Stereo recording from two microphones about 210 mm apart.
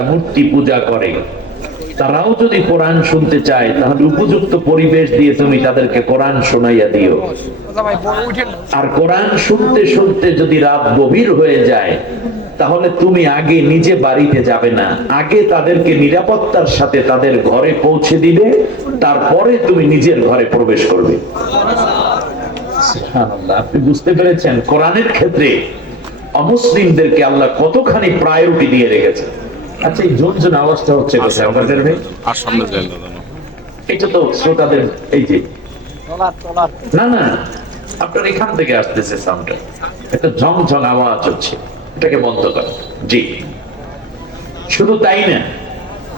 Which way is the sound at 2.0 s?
50° right (ahead or behind).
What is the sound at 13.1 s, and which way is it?
A man's voice, 50° right (ahead or behind).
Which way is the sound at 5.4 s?
50° right (ahead or behind).